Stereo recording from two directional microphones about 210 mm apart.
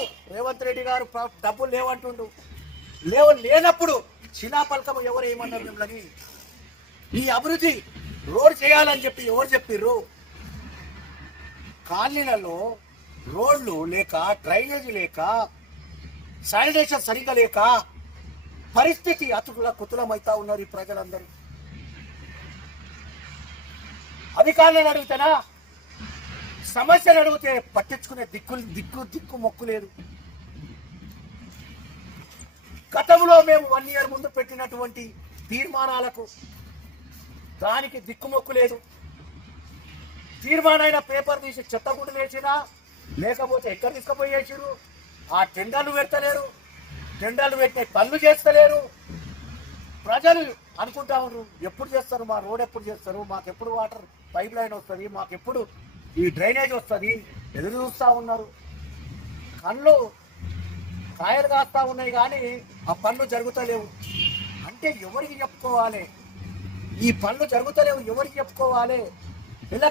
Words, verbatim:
రేవంత్ రెడ్డి గారు డబ్బులు లేవంటుండు. లేవు లేనప్పుడు శిలాపలకం ఎవరు ఏమన్నారు మిమ్మల్ని? ఈ అభివృద్ధి రోడ్ చేయాలని చెప్పి ఎవరు చెప్పిర్రు? కాలనీలలో రోడ్లు లేక, డ్రైనేజీ లేక, శానిటేషన్ సరిగ్గా లేక పరిస్థితి అతుకుల కుతులమైతా ఉన్నారు ఈ ప్రజలందరూ. అధికారులను అడుగుతానా? సమస్యలు అడిగితే పట్టించుకునే దిక్కు దిక్కు దిక్కు మొక్కు లేదు. గతంలో మేము వన్ ఇయర్ ముందు పెట్టినటువంటి తీర్మానాలకు దానికి దిక్కుమొక్కు లేదు. తీర్మానమైన పేపర్ తీసి చెత్తగుండు వేసినా లేకపోతే ఎక్కడ తీసుకుపోయేసారు. ఆ టెండర్లు పెడతలేరు, టెండర్లు పెట్టే పనులు చేస్తలేరు. ప్రజలు అనుకుంటా ఉన్నారు ఎప్పుడు చేస్తారు, మా రోడ్ ఎప్పుడు చేస్తారు, మాకెప్పుడు వాటర్ పైప్ లైన్ వస్తుంది, మాకెప్పుడు ఈ డ్రైనేజ్ వస్తుంది, ఎదురు చూస్తూ ఉన్నారు. కళ్ళు కాయలు కాస్తా ఉన్నాయి కానీ ఆ పనులు జరుగుతలేవు. అంటే ఎవరికి చెప్పుకోవాలి? ఈ పనులు జరుగుతలేవు ఎవరికి చెప్పుకోవాలి?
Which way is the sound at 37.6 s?
15° left (ahead or behind).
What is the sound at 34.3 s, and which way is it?
Speech, 20° left (ahead or behind).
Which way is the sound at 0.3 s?
20° left (ahead or behind).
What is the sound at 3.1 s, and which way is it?
A man's voice, 20° left (ahead or behind).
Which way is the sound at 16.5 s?
20° left (ahead or behind).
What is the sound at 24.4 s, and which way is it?
A man's voice, 15° left (ahead or behind).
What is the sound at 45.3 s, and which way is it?
Speech, 20° left (ahead or behind).